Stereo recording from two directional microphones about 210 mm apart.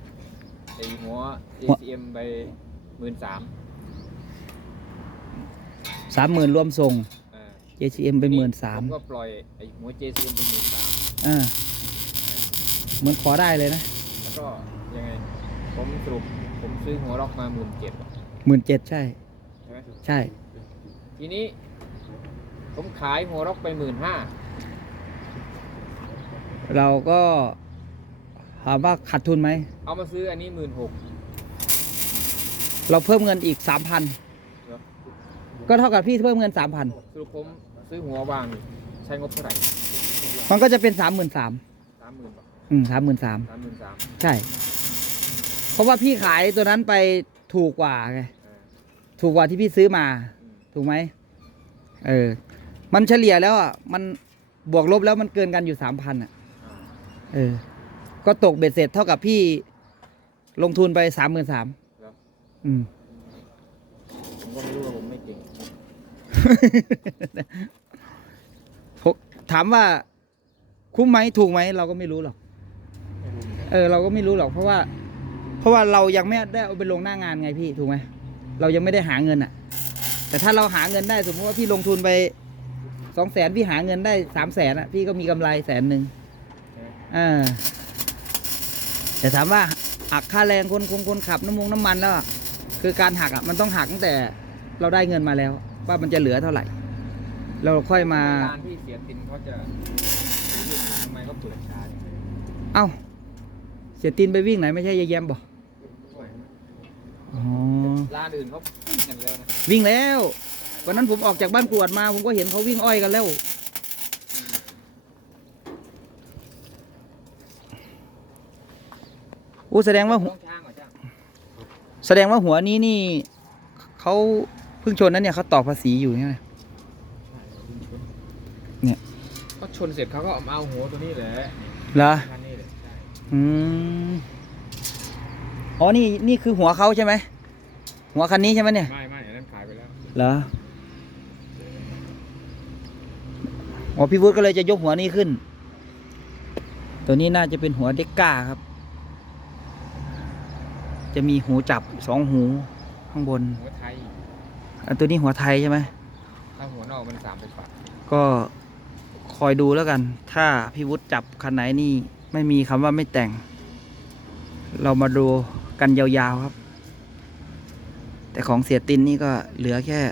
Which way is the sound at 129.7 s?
55° right (ahead or behind).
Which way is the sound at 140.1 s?
30° left (ahead or behind).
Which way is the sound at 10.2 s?
25° left (ahead or behind).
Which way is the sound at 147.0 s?
25° left (ahead or behind).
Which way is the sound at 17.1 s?
25° right (ahead or behind).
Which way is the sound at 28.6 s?
45° right (ahead or behind).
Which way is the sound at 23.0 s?
25° right (ahead or behind).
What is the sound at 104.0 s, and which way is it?
Speech, 55° right (ahead or behind).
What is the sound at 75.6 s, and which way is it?
A man's voice, 40° right (ahead or behind).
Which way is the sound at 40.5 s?
40° right (ahead or behind).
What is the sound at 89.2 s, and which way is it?
Speech, 50° right (ahead or behind).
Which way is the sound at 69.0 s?
55° right (ahead or behind).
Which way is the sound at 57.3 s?
50° right (ahead or behind).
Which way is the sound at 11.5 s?
25° left (ahead or behind).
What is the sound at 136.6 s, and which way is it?
Speech, 15° left (ahead or behind).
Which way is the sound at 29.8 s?
25° right (ahead or behind).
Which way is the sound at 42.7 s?
50° right (ahead or behind).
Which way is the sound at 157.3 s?
25° right (ahead or behind).